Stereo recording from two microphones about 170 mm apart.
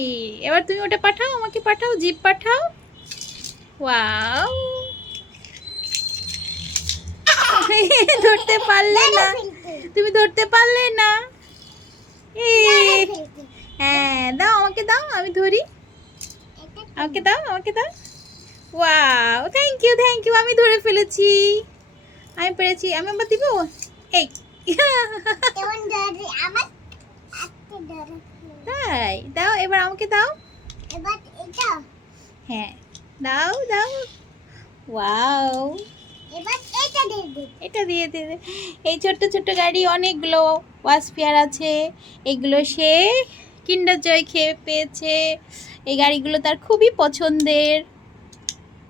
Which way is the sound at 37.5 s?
10° right (ahead or behind).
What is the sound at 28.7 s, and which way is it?
Speech, 15° right (ahead or behind).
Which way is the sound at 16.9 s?
10° right (ahead or behind).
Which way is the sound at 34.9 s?
15° right (ahead or behind).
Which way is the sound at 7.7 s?
15° right (ahead or behind).